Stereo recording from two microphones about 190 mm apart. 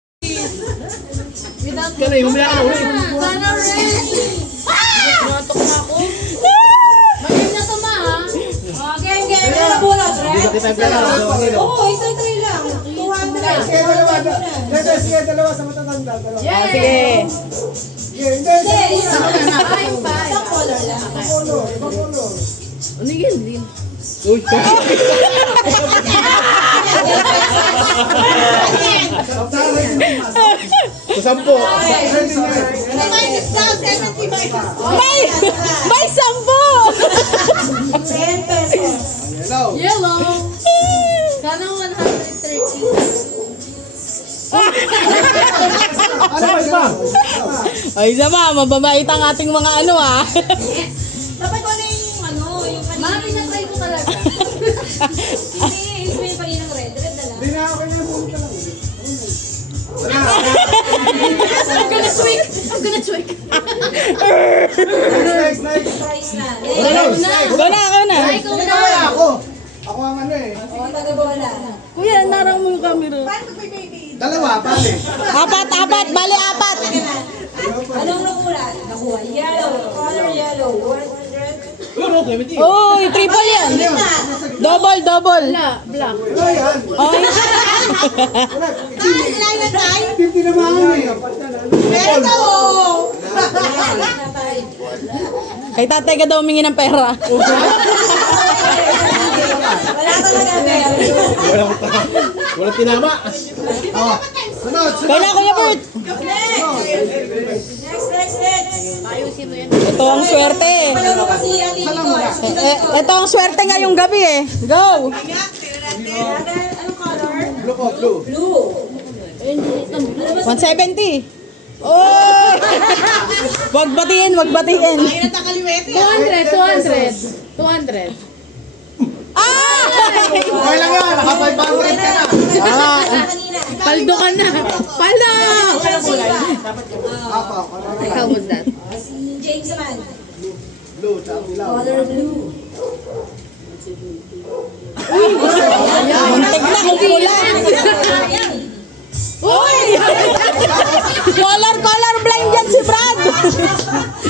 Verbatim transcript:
Kaya yung umila ka na ulit. Sana rin. Tumatok na ako. Maging na to ma ha. Okay, okay. May nabunod, right? Oo, isang tray lang. two hundred. Sige, dalawa. Sige, dalawa sa matatanda. Sige. Hindi, hindi. Five, five. Isang color lang. Isang color. Isang color. Ano yun, Lin? Uy! Sampo! May sampo! ten pesos. Yellow! Sana one hundred thirty. Ano ba? Ay, isa ba? Mababait ang ating mga ano ah. Dapat ko na yung ano, yung kanina. Mami, na-try ko talaga. Hindi, ito yung kanina ng red. Red na lang. Hindi na ako kanya yung ka lang. I'm gonna tweak. I'm gonna tweak. Next, next. Price na. Go na, go na. Go na. Ako. Ako ang ano eh. Oo, taga-bola. Kuya, narang mo yung camera. Paano ko yung baby? Dalawa, pati. Apat, apat. Bali, apat. Anong nakulat? Nakuha. Yellow. Color yellow. one hundred. Oh, yung triple yan. Double, double. Black. Oh, fifty naman eh. Pero! Kay tatay ka daw humingi ng pera. Wala talaga pera. Walang tinama. Kaya Kuya Bert. Next, next, next. Ito ang swerte. Ito ang swerte ngayong gabi eh. Go! Anong color? Blue po, blue. Blue. one seventy. Oh! Wag batiin, wag batiin. two hundred, two hundred. two hundred. Ah! Okay lang yan, naka-five hundred ka na. Paldo ka na. Paldo! How was that? Si James naman. Blue, color blue. Muntik na kung pula. Uy! Color, color blind yan si Brad.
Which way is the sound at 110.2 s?
25° left (ahead or behind).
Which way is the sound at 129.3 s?
25° left (ahead or behind).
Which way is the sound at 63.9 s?
40° left (ahead or behind).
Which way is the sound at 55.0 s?
35° left (ahead or behind).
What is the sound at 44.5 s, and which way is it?
Speech, 40° left (ahead or behind).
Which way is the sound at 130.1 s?
40° left (ahead or behind).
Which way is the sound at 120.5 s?
35° left (ahead or behind).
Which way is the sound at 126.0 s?
55° left (ahead or behind).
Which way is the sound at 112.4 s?
20° left (ahead or behind).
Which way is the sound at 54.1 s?
35° left (ahead or behind).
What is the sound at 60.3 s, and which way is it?
Snicker, 35° left (ahead or behind).